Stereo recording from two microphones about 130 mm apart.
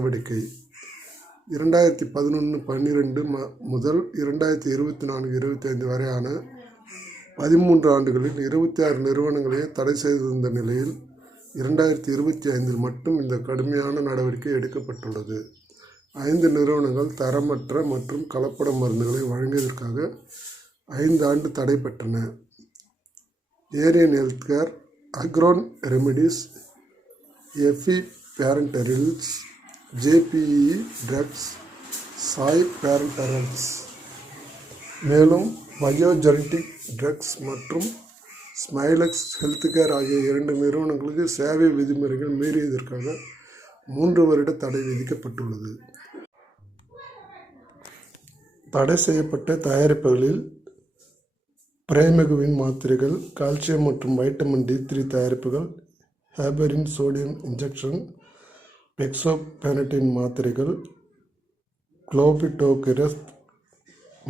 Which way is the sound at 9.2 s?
20° right (ahead or behind).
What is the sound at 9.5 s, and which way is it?
Speech, 30° right (ahead or behind).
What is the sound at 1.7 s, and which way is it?
Speech, 30° right (ahead or behind).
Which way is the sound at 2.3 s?
20° right (ahead or behind).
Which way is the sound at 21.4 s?
30° right (ahead or behind).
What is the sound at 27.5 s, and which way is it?
Speech, 35° right (ahead or behind).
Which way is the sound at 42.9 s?
20° right (ahead or behind).